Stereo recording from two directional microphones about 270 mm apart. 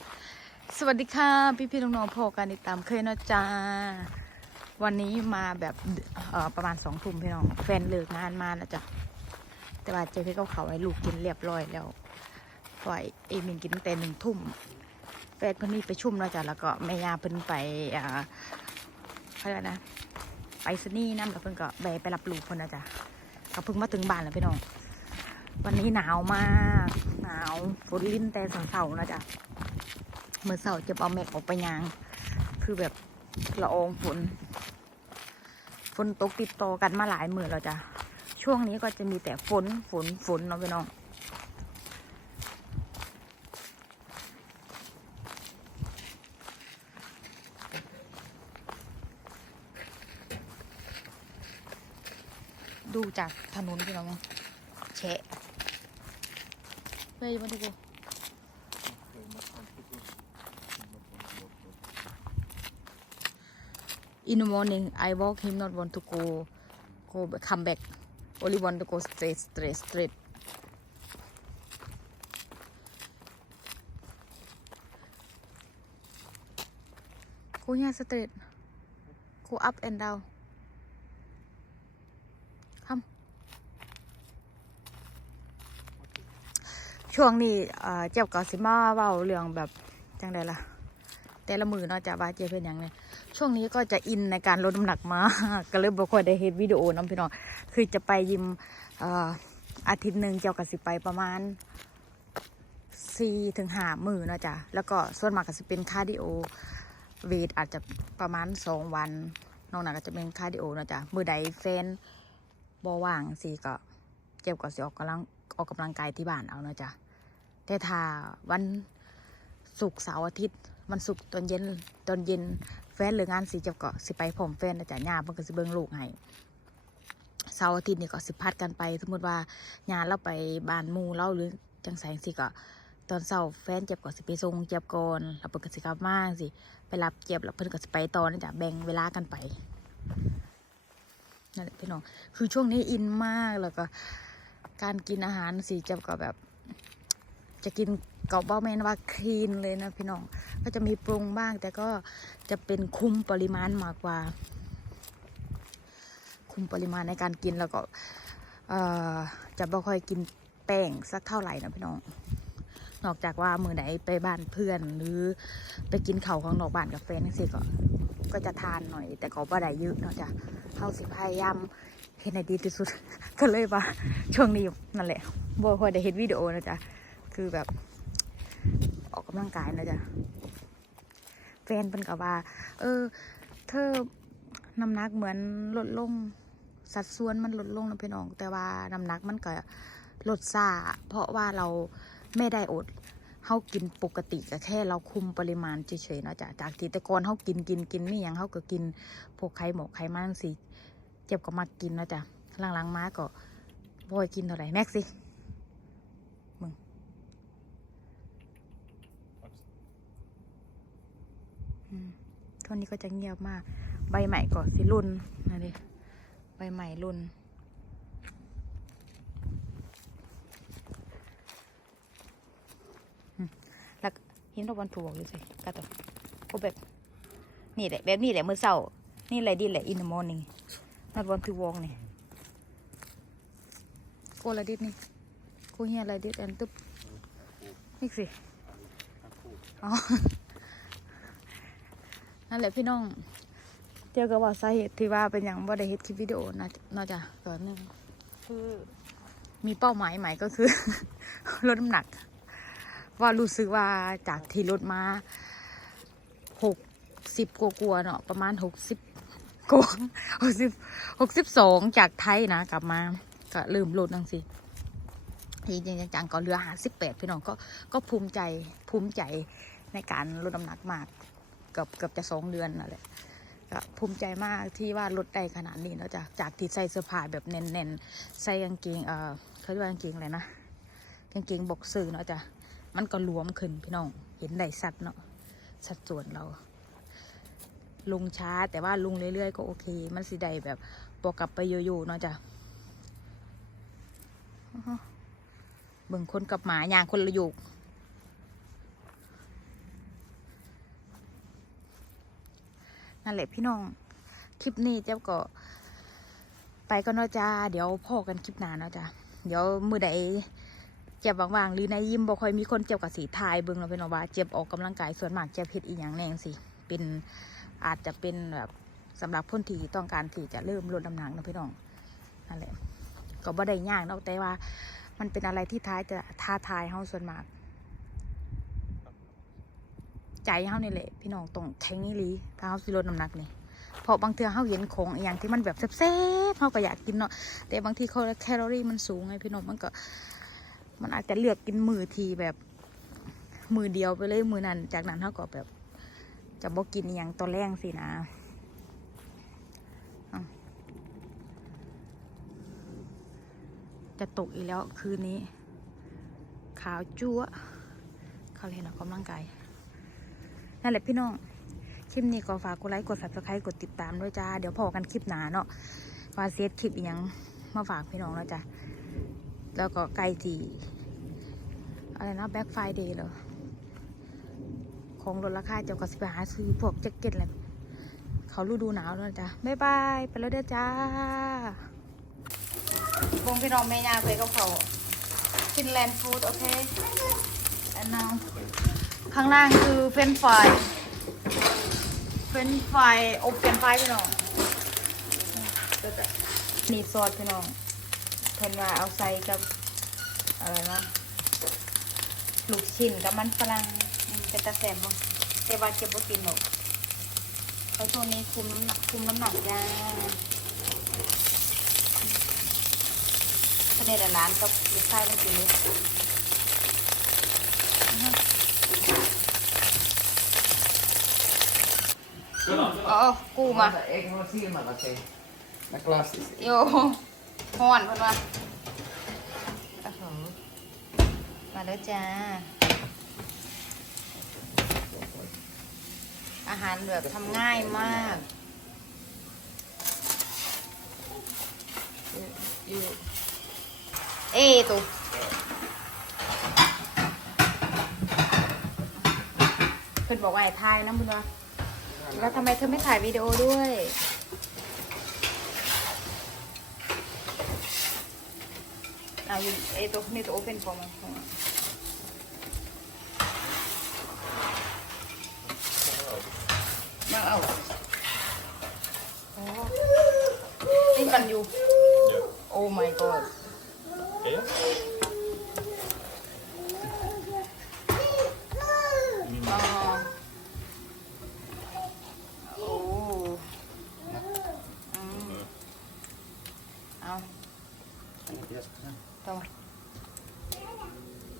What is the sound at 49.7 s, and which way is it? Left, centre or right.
Boat, left.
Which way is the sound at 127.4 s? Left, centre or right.
Centre.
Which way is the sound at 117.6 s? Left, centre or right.
Centre.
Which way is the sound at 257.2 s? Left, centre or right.
Centre.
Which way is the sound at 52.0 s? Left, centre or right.
Left.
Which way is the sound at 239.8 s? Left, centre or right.
Centre.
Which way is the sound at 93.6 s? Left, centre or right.
Centre.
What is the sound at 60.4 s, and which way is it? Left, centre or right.
Walk, centre.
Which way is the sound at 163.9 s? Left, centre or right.
Centre.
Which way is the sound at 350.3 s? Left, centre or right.
Centre.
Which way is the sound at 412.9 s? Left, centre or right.
Centre.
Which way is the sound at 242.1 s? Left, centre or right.
Centre.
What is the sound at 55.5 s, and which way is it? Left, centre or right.
Walk, left.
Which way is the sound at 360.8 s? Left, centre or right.
Centre.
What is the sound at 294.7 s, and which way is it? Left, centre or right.
Speech, centre.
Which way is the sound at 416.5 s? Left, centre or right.
Centre.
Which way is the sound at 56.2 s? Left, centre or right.
Left.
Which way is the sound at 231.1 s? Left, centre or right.
Centre.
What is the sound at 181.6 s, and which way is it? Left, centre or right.
Speech, centre.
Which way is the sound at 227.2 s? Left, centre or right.
Centre.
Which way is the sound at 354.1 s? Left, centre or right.
Centre.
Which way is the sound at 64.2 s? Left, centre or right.
Centre.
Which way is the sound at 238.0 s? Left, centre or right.
Centre.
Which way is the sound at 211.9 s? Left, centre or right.
Centre.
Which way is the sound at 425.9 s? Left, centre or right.
Left.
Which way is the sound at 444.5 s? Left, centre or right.
Centre.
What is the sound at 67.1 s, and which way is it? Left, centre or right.
Speech, centre.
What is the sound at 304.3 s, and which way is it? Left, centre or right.
Speech, centre.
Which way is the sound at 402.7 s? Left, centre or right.
Centre.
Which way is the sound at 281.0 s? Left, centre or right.
Centre.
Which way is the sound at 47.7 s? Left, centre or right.
Left.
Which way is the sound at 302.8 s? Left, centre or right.
Centre.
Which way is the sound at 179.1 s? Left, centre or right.
Centre.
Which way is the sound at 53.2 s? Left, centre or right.
Left.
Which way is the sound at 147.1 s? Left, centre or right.
Centre.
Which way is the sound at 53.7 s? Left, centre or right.
Left.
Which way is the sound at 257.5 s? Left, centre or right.
Centre.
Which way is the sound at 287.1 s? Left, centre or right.
Centre.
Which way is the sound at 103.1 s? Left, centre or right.
Centre.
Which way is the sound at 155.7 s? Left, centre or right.
Centre.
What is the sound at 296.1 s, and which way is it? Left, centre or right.
Speech, centre.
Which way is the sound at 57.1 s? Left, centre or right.
Centre.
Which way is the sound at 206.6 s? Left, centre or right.
Centre.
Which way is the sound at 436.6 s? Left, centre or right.
Centre.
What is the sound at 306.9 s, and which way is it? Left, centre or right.
A woman's voice, centre.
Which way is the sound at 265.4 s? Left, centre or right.
Centre.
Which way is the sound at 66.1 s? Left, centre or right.
Centre.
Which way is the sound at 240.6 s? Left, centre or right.
Centre.